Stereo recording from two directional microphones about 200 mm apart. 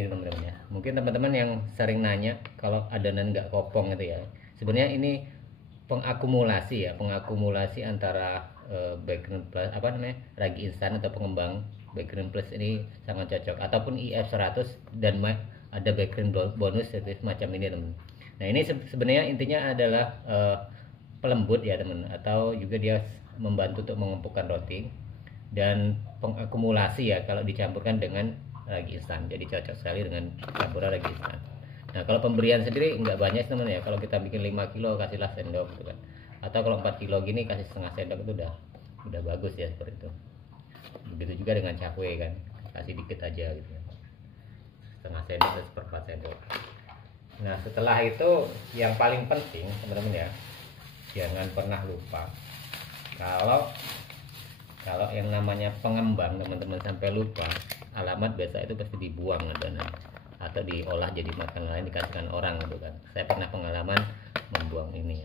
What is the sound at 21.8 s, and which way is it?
Speech, 40° right (ahead or behind).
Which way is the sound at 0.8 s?
45° right (ahead or behind).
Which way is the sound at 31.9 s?
40° right (ahead or behind).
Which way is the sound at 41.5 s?
45° right (ahead or behind).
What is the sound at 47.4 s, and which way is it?
Speech, 50° right (ahead or behind).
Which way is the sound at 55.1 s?
40° right (ahead or behind).